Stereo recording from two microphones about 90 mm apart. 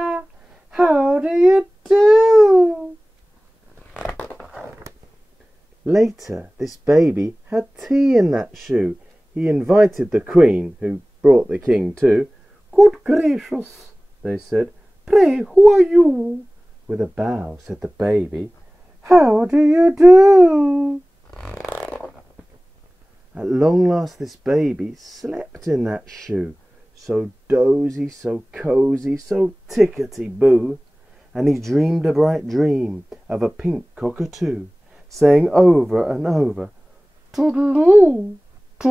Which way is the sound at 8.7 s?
15° right (ahead or behind).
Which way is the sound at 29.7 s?
5° right (ahead or behind).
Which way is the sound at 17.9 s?
15° right (ahead or behind).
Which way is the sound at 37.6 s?
20° right (ahead or behind).